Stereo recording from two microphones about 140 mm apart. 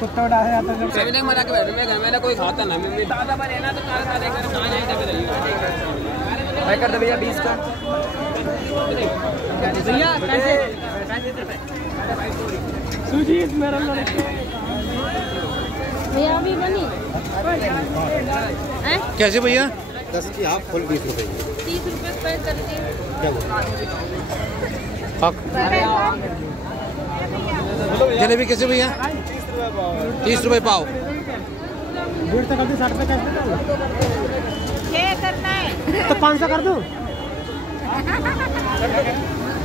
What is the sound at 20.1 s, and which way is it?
Speech, 90° left.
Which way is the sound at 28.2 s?
20° left (ahead or behind).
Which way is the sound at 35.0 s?
5° left (ahead or behind).